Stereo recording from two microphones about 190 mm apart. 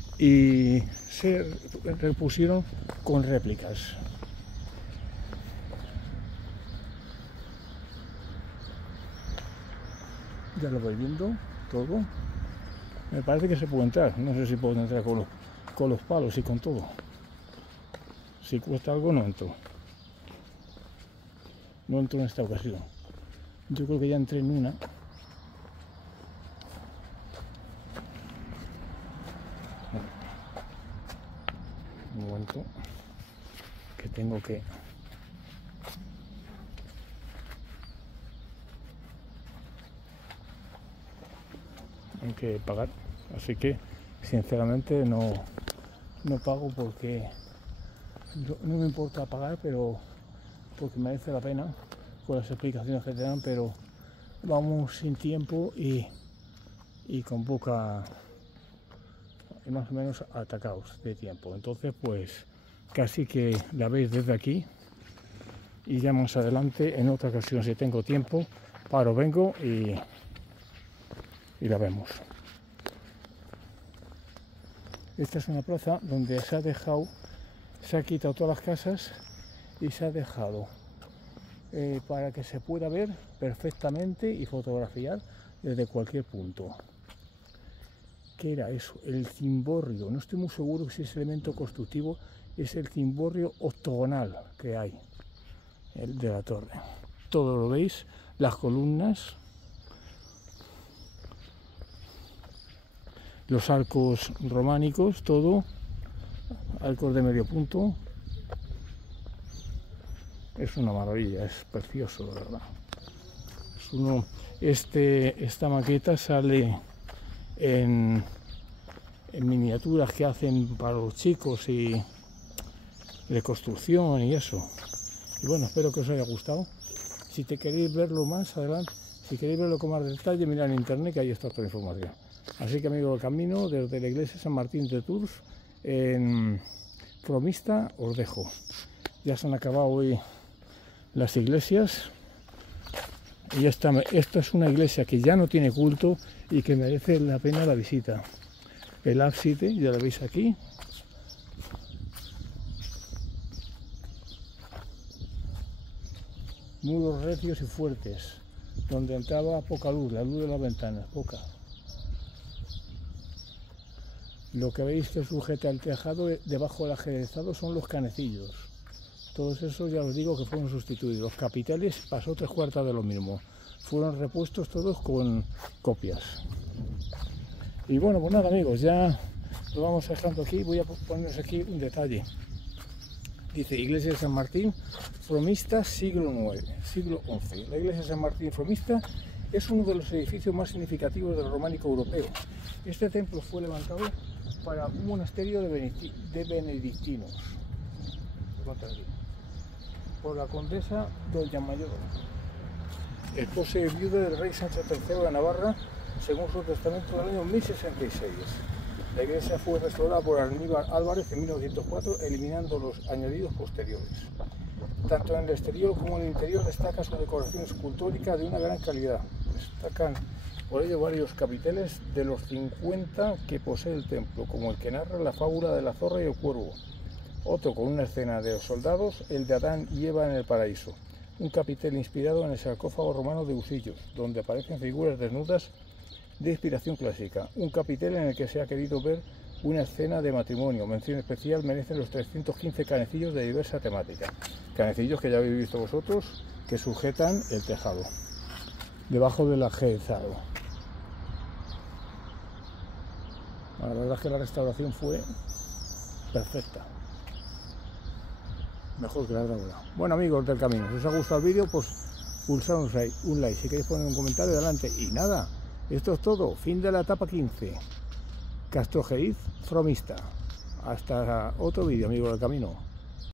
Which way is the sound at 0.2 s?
55° left (ahead or behind).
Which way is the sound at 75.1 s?
15° left (ahead or behind).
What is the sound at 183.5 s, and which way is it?
Speech, 30° left (ahead or behind).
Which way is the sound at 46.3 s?
30° left (ahead or behind).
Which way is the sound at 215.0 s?
20° left (ahead or behind).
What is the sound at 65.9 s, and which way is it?
Speech, 40° left (ahead or behind).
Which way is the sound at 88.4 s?
20° left (ahead or behind).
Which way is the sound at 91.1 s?
15° left (ahead or behind).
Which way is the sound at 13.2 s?
35° left (ahead or behind).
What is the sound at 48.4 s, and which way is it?
Speech, 25° left (ahead or behind).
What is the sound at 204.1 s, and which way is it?
Speech, 20° left (ahead or behind).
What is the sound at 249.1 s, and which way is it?
Speech, 25° left (ahead or behind).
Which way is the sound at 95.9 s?
20° left (ahead or behind).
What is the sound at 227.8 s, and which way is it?
Speech, 20° left (ahead or behind).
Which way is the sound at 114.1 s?
30° left (ahead or behind).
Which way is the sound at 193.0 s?
40° left (ahead or behind).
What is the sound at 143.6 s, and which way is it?
Speech, 30° left (ahead or behind).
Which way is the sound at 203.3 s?
35° left (ahead or behind).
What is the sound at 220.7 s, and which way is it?
Speech, 25° left (ahead or behind).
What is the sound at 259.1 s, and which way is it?
Speech, 25° left (ahead or behind).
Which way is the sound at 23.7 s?
30° left (ahead or behind).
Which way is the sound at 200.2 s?
25° left (ahead or behind).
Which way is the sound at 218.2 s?
20° left (ahead or behind).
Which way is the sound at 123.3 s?
30° left (ahead or behind).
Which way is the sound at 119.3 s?
25° left (ahead or behind).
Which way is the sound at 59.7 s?
25° left (ahead or behind).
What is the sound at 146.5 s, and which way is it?
Speech, 55° left (ahead or behind).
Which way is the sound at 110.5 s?
10° left (ahead or behind).